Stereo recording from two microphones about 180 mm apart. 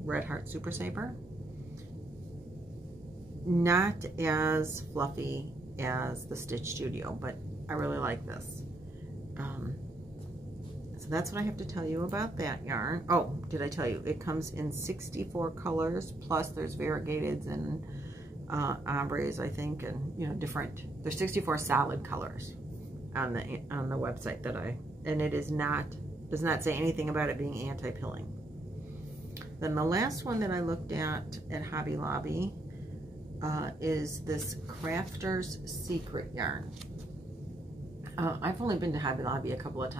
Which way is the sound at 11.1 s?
15° right (ahead or behind).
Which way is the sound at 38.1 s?
15° right (ahead or behind).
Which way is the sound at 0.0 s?
10° right (ahead or behind).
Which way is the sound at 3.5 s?
15° right (ahead or behind).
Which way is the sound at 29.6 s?
15° right (ahead or behind).